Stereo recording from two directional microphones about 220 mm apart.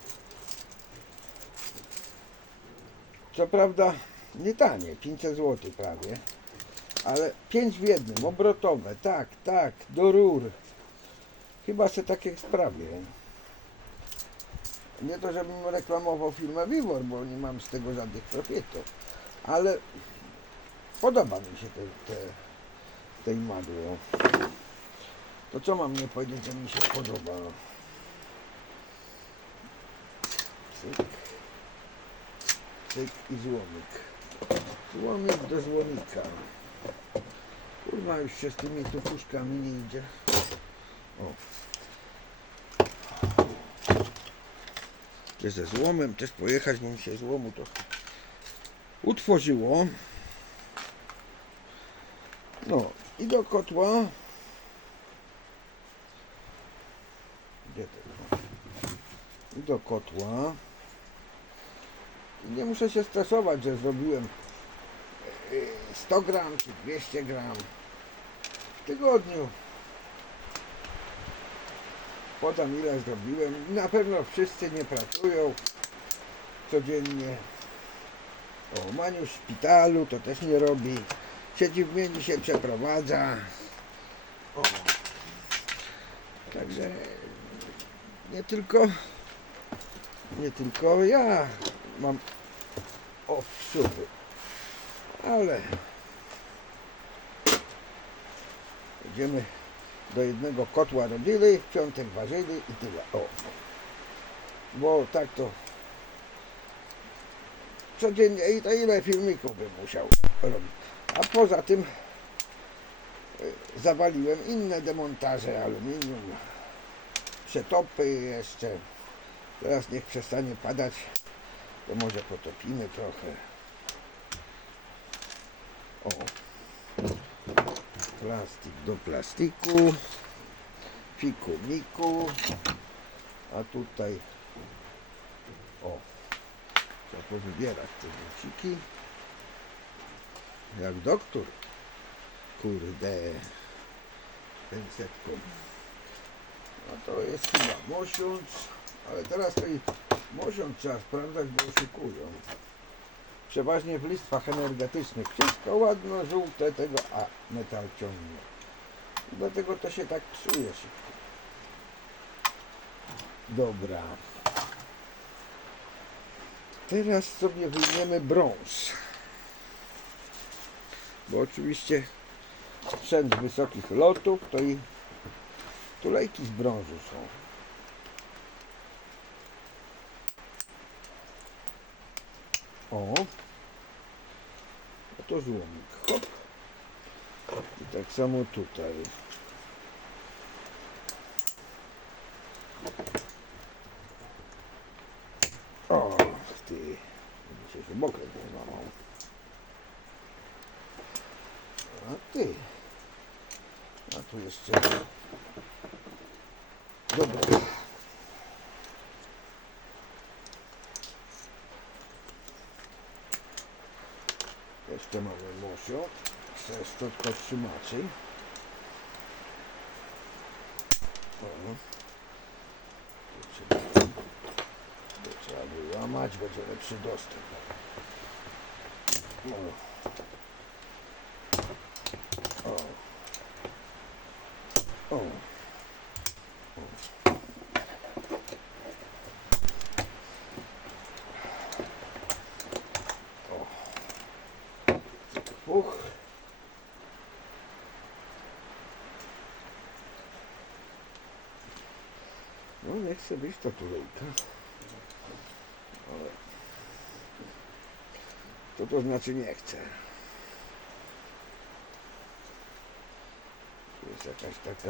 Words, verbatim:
Co prawda nie tanie, pięćset złotych prawie, ale pięć w jednym, obrotowe, tak, tak, do rur. Chyba se takie sprawię. Nie to, żebym reklamował firmę Vivor, bo nie mam z tego żadnych profitów, ale podoba mi się te, te, te imadło. To co mam nie powiedzieć, że mi się podoba? Cyk, cyk i złomik. Złomik do złomika. Kurwa, już się z tymi tupuszkami nie idzie. O. Ze złomem też pojechać, bo mi się złomu to utworzyło. No i do kotła. Gdzie to? I do kotła. I nie muszę się stresować, że zrobiłem sto gram czy dwieście gram w tygodniu. Podam ile zrobiłem. Na pewno wszyscy nie pracują codziennie. O, Maniusz w szpitalu to też nie robi. Siedzi w mieni, się przeprowadza. O. Także nie tylko nie tylko ja mam offshore, ale idziemy do jednego kotła robili, w piątek ważyli i tyle. O. Bo tak to codziennie i to ile filmików bym musiał robić. A poza tym zawaliłem inne demontaże, aluminium, przetopy jeszcze. Teraz niech przestanie padać, to może potopimy trochę. O. Plastik do plastiku, fiku miku, a tutaj o, trzeba powybierać te buciki jak doktor, kurde, pęsetką. A to jest chyba mosiąc, ale teraz to i mosiąc trzeba sprawdzać, bo oszukują. Przeważnie w listwach energetycznych wszystko ładno, żółte tego, a metal ciągnie. Dlatego to się tak psuje szybko. Dobra. Teraz sobie wyjmiemy brąz. Bo oczywiście sprzęt wysokich lotów to i tulejki z brązu są. O, a to złomik, hop, i tak samo tutaj. O, ty, mi się bokiem nie złamał. A ty, a tu jeszcze, dobra. Jeszcze mamy mosio, szczotkę trzymaczy. O, to trzeba, to trzeba wyłamać, będzie lepszy dostęp. O. O. O. O. Uch. No nie chcę być to tulejka. Ale to to znaczy nie chcę. Tu jest jakaś taka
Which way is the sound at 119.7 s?
35° left (ahead or behind).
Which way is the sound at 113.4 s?
35° left (ahead or behind).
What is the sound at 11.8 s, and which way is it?
Speech, 30° left (ahead or behind).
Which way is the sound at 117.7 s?
35° left (ahead or behind).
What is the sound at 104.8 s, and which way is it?
Speech, 30° left (ahead or behind).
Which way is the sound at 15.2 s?
25° left (ahead or behind).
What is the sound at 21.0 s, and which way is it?
Speech, 25° left (ahead or behind).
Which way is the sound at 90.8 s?
45° left (ahead or behind).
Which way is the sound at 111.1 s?
40° left (ahead or behind).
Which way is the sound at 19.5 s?
25° left (ahead or behind).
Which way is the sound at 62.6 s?
30° left (ahead or behind).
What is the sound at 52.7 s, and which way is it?
Speech, 40° left (ahead or behind).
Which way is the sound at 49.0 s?
50° left (ahead or behind).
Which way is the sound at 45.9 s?
50° left (ahead or behind).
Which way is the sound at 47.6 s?
25° left (ahead or behind).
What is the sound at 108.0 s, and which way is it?
Speech, 40° left (ahead or behind).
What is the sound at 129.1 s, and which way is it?
Speech, 50° left (ahead or behind).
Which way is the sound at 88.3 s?
55° left (ahead or behind).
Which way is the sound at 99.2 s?
40° left (ahead or behind).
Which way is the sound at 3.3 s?
35° left (ahead or behind).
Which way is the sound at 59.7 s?
35° left (ahead or behind).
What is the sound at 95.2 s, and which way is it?
Speech, 40° left (ahead or behind).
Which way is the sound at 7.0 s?
30° left (ahead or behind).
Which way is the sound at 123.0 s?
40° left (ahead or behind).